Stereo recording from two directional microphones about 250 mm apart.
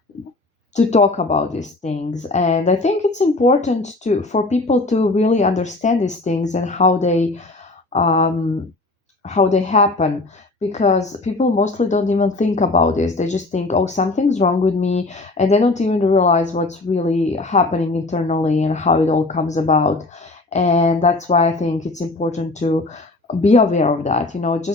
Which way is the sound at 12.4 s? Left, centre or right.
Left.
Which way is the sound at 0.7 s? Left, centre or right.
Left.